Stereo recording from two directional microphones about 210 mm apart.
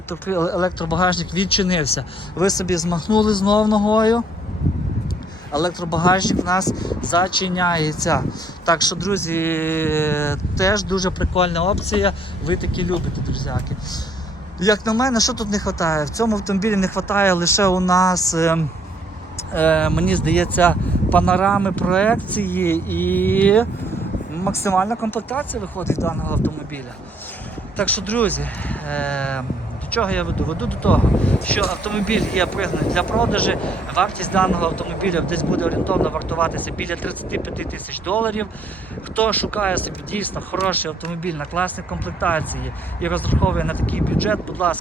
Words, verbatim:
Електробагажник відчинився. Ви собі змахнули знов ногою. Електробагажник у нас зачиняється. Так що, друзі, теж дуже прикольна опція. Ви такі любите, друзяки. Як на мене, що тут не вистачає? В цьому автомобілі не вистачає лише у нас, е, е, мені здається, панорами проекції і максимальна комплектація виходить з даного автомобіля. Так що, друзі, е, до чого я веду? Веду до того, що автомобіль є признаний для продажу. Вартість даного автомобіля десь буде орієнтовно вартуватися біля тридцять п'ять тисяч доларів. Хто шукає собі дійсно хороший автомобіль на класній комплектації і розраховує на такий бюджет, будь ласка,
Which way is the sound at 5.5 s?
20° left (ahead or behind).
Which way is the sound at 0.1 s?
10° left (ahead or behind).